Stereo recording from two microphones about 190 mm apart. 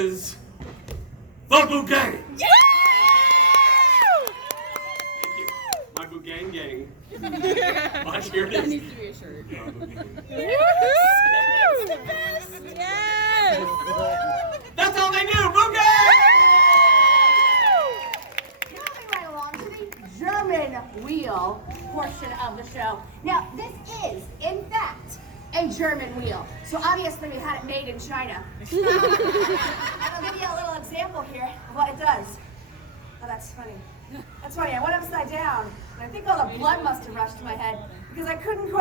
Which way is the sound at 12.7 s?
60° right (ahead or behind).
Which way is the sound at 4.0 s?
65° right (ahead or behind).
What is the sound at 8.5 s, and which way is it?
Speech, 65° right (ahead or behind).